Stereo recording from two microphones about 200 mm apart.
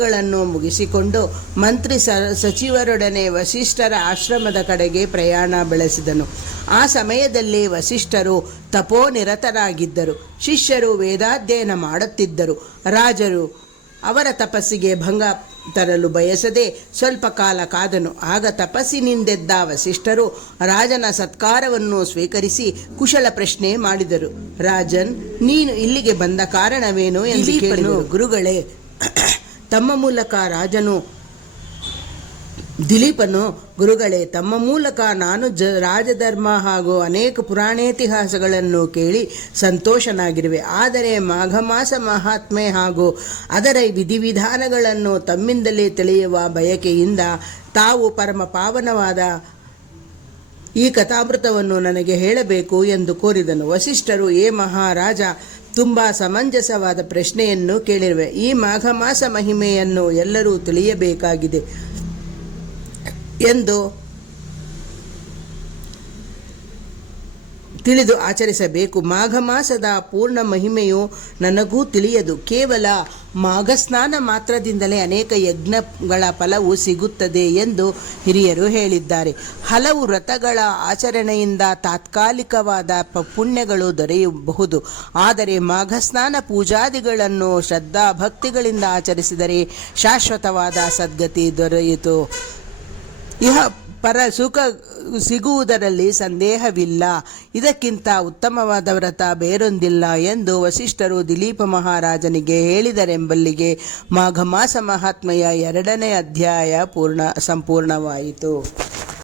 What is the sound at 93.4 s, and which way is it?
A man's voice, 55° right (ahead or behind).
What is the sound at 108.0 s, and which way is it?
Speech, 25° right (ahead or behind).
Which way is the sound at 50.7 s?
45° right (ahead or behind).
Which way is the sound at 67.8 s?
50° right (ahead or behind).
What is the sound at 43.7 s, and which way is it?
Speech, 45° right (ahead or behind).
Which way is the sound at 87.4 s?
55° right (ahead or behind).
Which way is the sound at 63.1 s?
45° right (ahead or behind).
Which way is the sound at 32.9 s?
45° right (ahead or behind).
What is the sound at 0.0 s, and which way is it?
Speech, 45° right (ahead or behind).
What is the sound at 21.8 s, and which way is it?
A man's voice, 50° right (ahead or behind).